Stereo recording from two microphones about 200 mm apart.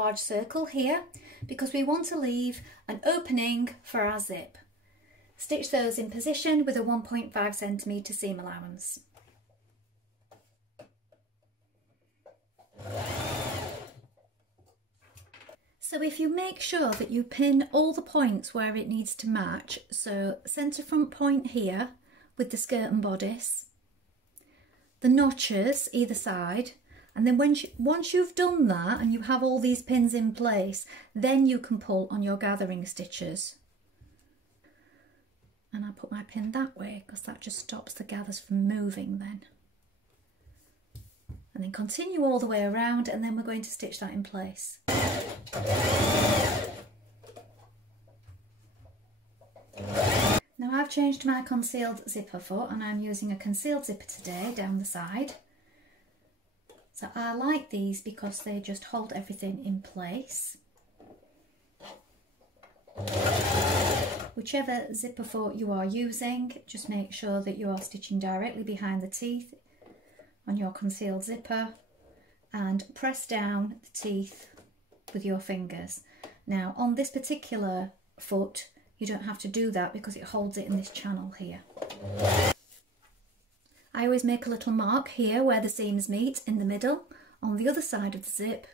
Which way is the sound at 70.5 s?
50° right (ahead or behind).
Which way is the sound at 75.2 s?
50° right (ahead or behind).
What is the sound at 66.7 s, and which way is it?
Speech, 50° right (ahead or behind).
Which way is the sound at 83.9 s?
60° right (ahead or behind).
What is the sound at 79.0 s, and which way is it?
Speech, 55° right (ahead or behind).